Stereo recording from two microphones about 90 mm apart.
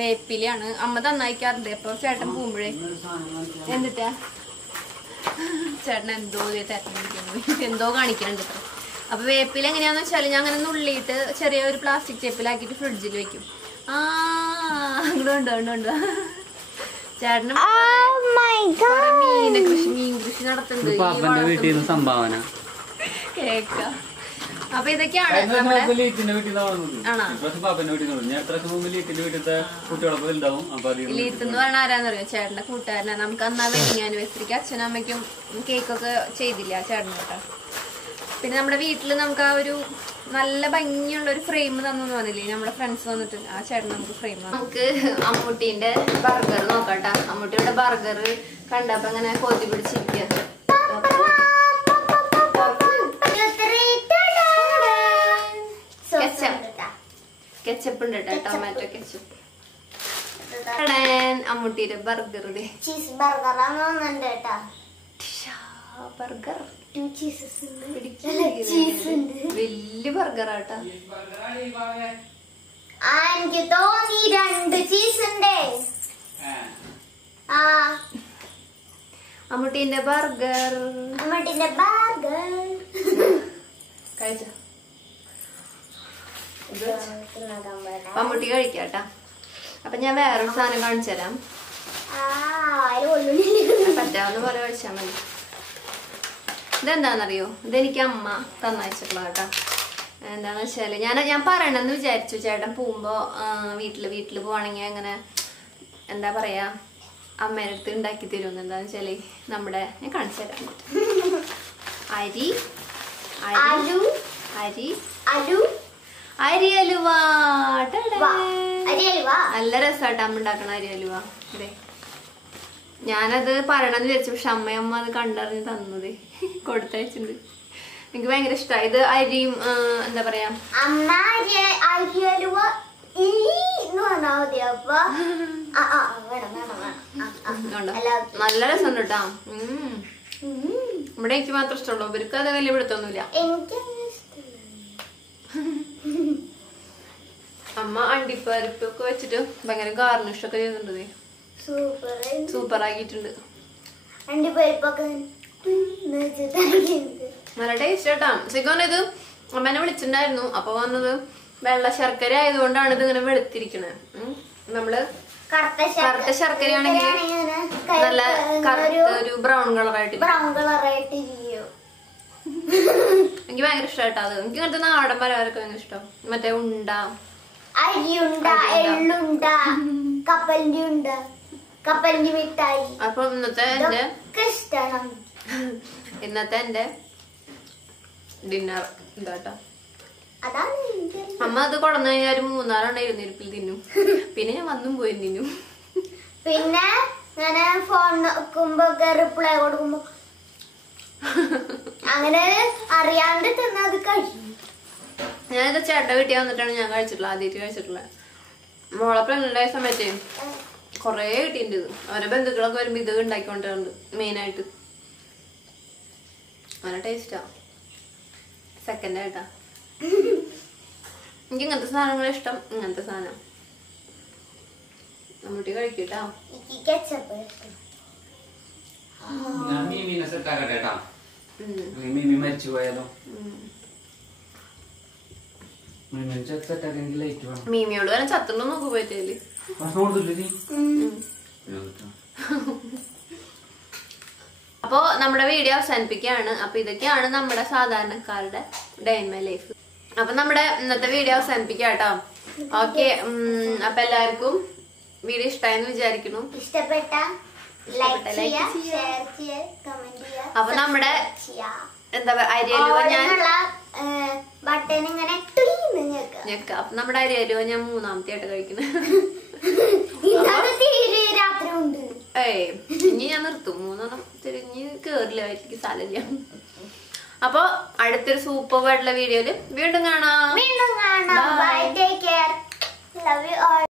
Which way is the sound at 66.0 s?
Centre (ahead or behind).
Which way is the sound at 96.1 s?
20° left (ahead or behind).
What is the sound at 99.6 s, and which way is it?
Typewriter, centre (ahead or behind).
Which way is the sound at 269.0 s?
15° left (ahead or behind).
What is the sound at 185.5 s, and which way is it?
A woman's voice, centre (ahead or behind).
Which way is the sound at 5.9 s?
5° right (ahead or behind).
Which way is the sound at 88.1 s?
10° right (ahead or behind).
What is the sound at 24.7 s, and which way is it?
Speech, 10° left (ahead or behind).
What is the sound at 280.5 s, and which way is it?
Child singing, 20° left (ahead or behind).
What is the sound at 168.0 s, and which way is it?
A woman's voice, centre (ahead or behind).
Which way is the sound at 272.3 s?
Centre (ahead or behind).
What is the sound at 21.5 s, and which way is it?
Speech, 30° right (ahead or behind).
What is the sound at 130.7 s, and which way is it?
A child's voice, 15° left (ahead or behind).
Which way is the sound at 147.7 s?
10° left (ahead or behind).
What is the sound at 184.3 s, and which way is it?
A child's voice, 15° left (ahead or behind).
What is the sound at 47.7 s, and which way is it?
Speech, centre (ahead or behind).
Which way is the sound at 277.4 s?
Centre (ahead or behind).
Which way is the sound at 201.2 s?
Centre (ahead or behind).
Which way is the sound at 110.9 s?
20° left (ahead or behind).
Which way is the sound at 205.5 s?
Centre (ahead or behind).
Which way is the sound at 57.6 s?
Centre (ahead or behind).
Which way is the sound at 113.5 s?
15° left (ahead or behind).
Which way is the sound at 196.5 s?
15° left (ahead or behind).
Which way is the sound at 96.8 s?
Centre (ahead or behind).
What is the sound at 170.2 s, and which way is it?
A child's voice, 15° left (ahead or behind).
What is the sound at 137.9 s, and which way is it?
A child's voice, 15° left (ahead or behind).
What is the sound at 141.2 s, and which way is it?
A woman's voice, centre (ahead or behind).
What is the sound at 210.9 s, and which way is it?
A woman's voice, centre (ahead or behind).